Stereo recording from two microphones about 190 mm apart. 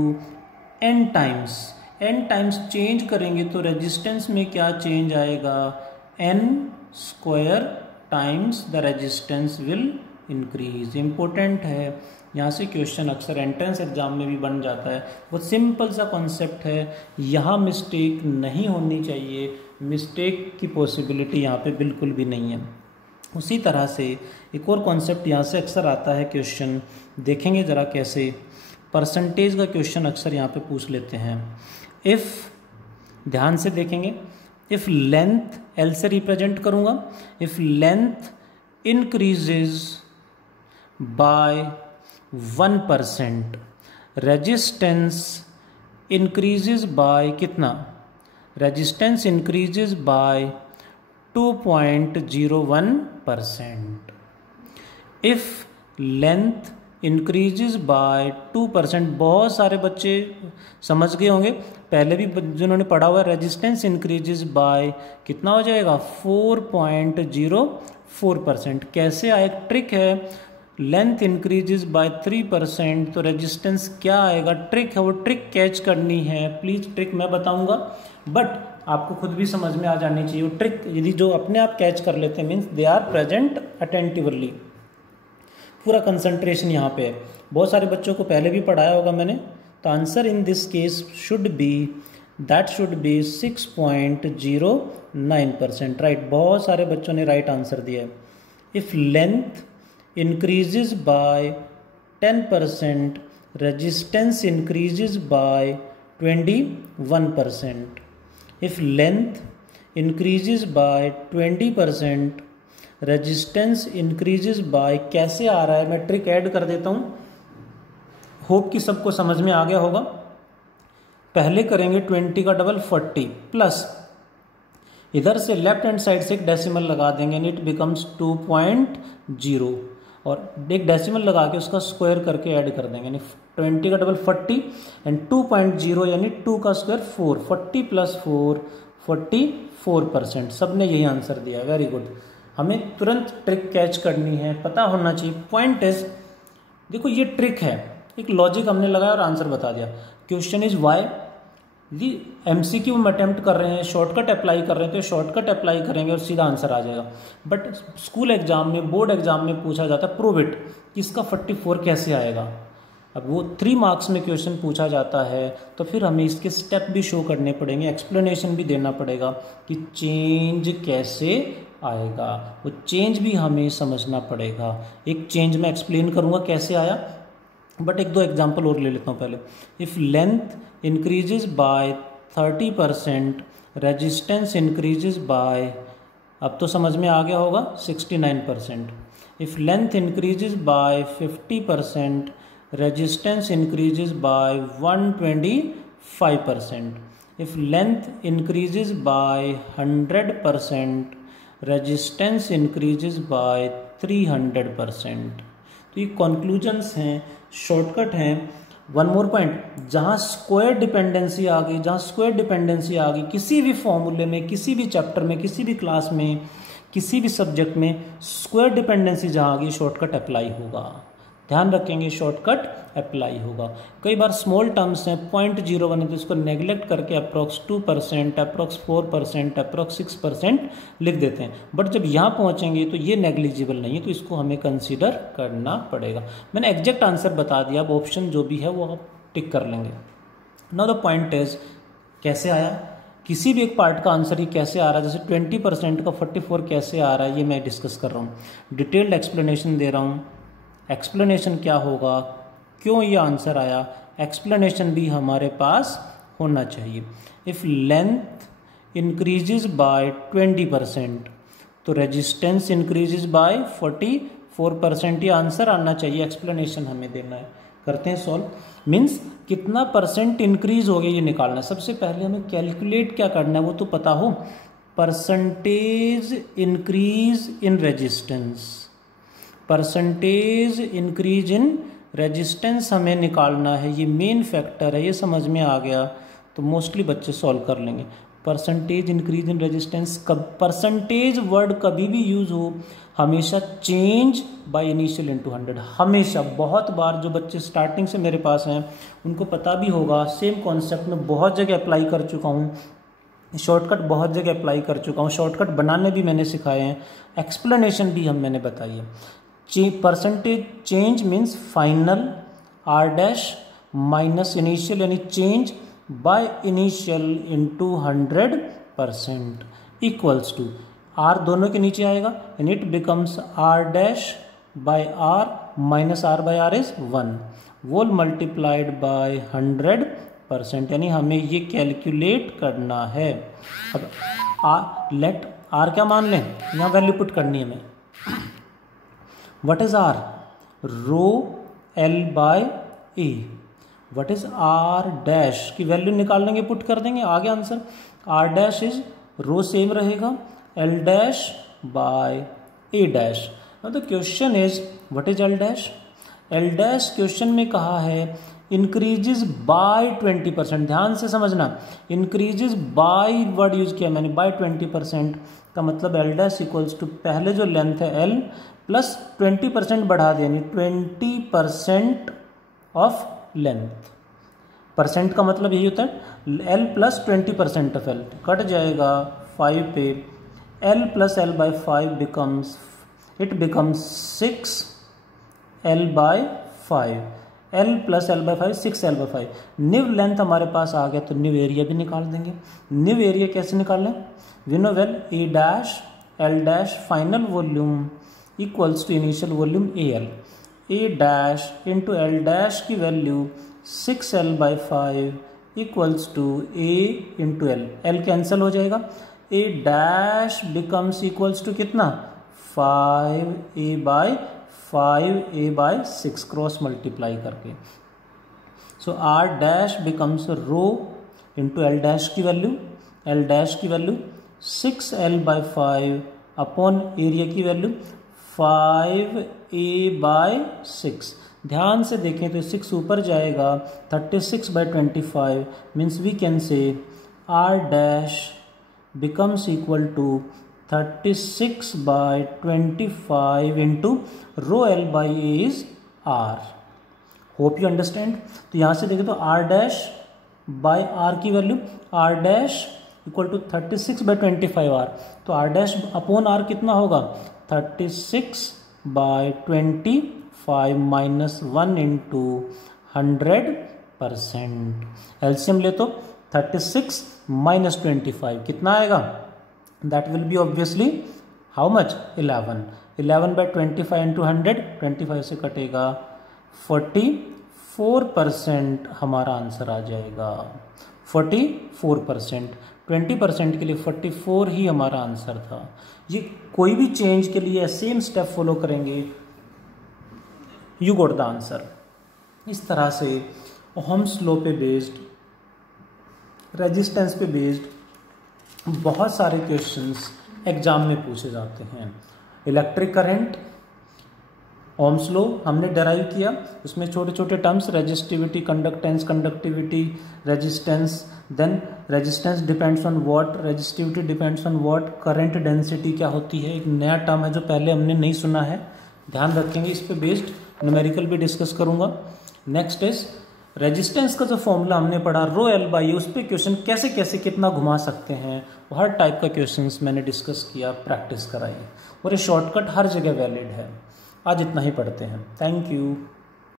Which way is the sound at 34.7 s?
60° left (ahead or behind).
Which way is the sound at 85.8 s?
40° left (ahead or behind).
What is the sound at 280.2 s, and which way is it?
A woman's voice, 45° left (ahead or behind).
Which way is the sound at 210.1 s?
30° left (ahead or behind).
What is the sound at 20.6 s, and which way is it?
A man's voice, 20° left (ahead or behind).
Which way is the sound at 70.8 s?
55° left (ahead or behind).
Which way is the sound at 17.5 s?
30° left (ahead or behind).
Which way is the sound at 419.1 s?
30° left (ahead or behind).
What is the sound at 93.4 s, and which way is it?
Speech, 45° left (ahead or behind).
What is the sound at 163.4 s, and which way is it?
A man's voice, 35° left (ahead or behind).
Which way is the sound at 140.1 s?
25° left (ahead or behind).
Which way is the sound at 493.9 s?
30° left (ahead or behind).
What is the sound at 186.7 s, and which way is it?
Speech, 35° left (ahead or behind).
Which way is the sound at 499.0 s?
15° left (ahead or behind).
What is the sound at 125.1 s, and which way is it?
A man's voice, 30° left (ahead or behind).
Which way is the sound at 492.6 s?
20° left (ahead or behind).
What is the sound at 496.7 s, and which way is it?
Speech, 20° left (ahead or behind).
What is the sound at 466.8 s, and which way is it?
A man's voice, 20° left (ahead or behind).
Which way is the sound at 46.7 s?
60° left (ahead or behind).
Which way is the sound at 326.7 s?
25° left (ahead or behind).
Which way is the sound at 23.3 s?
45° left (ahead or behind).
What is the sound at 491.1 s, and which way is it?
Speech, 15° left (ahead or behind).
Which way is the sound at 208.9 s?
20° left (ahead or behind).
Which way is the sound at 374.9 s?
15° left (ahead or behind).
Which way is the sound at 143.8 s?
Centre (ahead or behind).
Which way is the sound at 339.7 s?
25° left (ahead or behind).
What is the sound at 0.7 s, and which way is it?
Speech, 50° left (ahead or behind).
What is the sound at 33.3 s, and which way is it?
Speech, 55° left (ahead or behind).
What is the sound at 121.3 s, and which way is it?
A woman's voice, 30° left (ahead or behind).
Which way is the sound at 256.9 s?
40° left (ahead or behind).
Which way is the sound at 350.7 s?
25° left (ahead or behind).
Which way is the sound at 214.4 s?
35° left (ahead or behind).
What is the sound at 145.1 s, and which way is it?
A woman's voice, 25° left (ahead or behind).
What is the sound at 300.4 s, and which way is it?
A man's voice, 20° right (ahead or behind).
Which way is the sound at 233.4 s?
35° left (ahead or behind).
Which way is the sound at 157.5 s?
40° left (ahead or behind).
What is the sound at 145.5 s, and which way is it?
A woman's voice, 35° left (ahead or behind).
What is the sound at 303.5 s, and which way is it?
A man's voice, 20° left (ahead or behind).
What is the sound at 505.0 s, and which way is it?
A man's voice, 25° left (ahead or behind).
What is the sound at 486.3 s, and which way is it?
Speech, 15° left (ahead or behind).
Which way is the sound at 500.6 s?
25° left (ahead or behind).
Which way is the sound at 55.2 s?
60° left (ahead or behind).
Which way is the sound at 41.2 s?
60° left (ahead or behind).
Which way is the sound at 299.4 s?
40° left (ahead or behind).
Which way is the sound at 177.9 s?
40° left (ahead or behind).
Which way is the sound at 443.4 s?
25° left (ahead or behind).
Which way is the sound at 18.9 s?
10° left (ahead or behind).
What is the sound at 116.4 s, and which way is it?
Speech, centre (ahead or behind).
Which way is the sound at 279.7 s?
45° left (ahead or behind).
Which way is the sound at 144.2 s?
15° right (ahead or behind).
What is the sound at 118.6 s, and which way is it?
A man's voice, 25° left (ahead or behind).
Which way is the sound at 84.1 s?
30° left (ahead or behind).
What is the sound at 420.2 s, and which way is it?
Speech, 25° left (ahead or behind).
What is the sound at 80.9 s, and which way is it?
Speech, 40° left (ahead or behind).